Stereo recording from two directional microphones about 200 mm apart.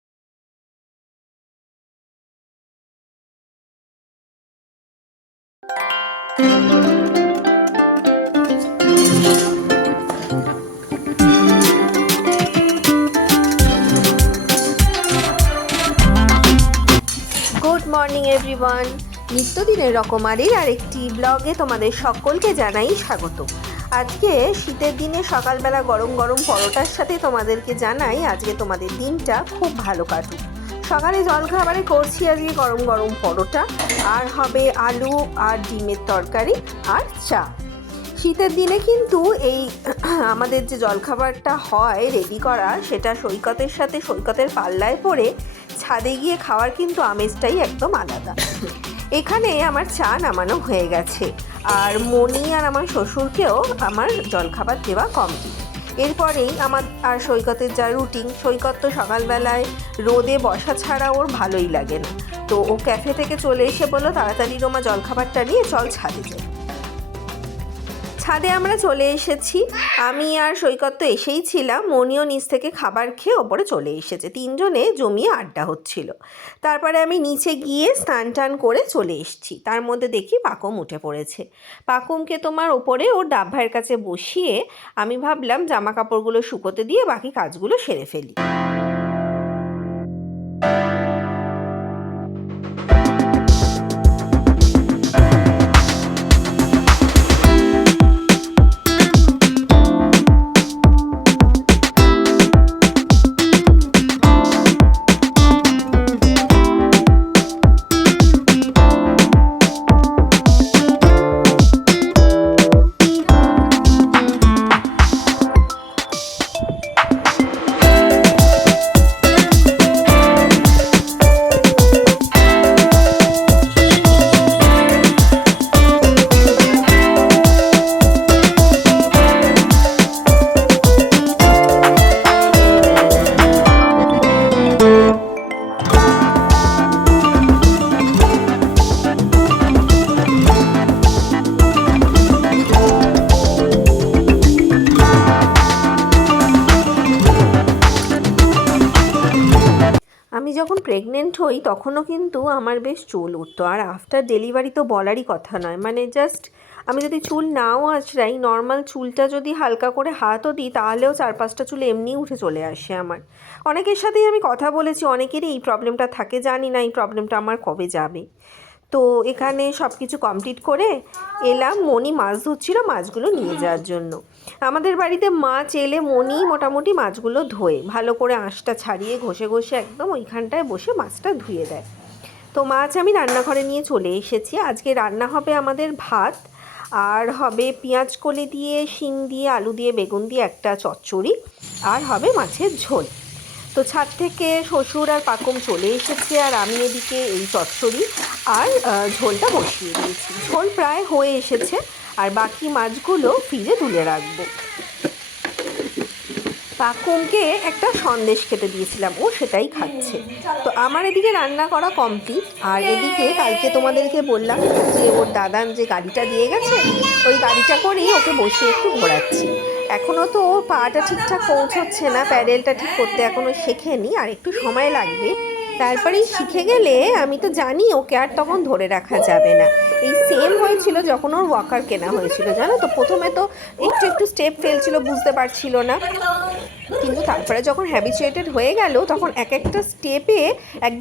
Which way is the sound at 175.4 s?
5° left (ahead or behind).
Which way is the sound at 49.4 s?
15° left (ahead or behind).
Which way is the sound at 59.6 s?
Centre (ahead or behind).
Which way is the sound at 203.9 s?
15° left (ahead or behind).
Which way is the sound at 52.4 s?
15° left (ahead or behind).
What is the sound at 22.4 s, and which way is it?
Speech, centre (ahead or behind).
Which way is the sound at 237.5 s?
5° left (ahead or behind).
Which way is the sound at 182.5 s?
5° left (ahead or behind).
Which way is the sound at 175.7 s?
5° left (ahead or behind).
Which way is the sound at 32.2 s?
15° left (ahead or behind).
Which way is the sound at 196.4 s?
5° left (ahead or behind).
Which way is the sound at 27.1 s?
Centre (ahead or behind).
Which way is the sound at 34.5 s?
20° left (ahead or behind).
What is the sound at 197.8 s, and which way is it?
Frying, 10° left (ahead or behind).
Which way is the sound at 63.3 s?
10° left (ahead or behind).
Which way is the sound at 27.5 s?
15° left (ahead or behind).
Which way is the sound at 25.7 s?
15° left (ahead or behind).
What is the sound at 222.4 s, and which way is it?
A woman's voice, 15° left (ahead or behind).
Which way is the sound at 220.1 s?
15° left (ahead or behind).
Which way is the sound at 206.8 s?
10° left (ahead or behind).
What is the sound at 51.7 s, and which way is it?
Speech, centre (ahead or behind).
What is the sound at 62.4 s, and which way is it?
Speech, centre (ahead or behind).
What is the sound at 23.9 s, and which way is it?
Speech, 15° left (ahead or behind).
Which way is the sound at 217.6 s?
5° left (ahead or behind).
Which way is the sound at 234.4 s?
5° left (ahead or behind).